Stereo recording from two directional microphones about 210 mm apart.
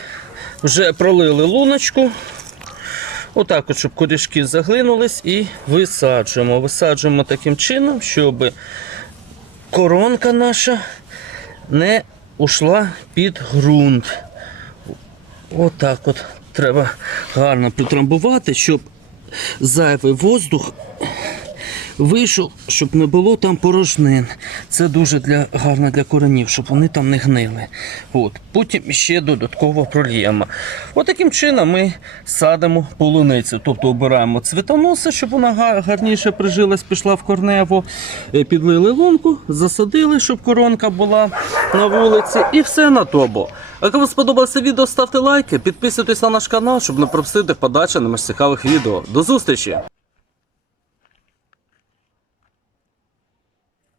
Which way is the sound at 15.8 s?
50° right (ahead or behind).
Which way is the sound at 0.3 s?
50° right (ahead or behind).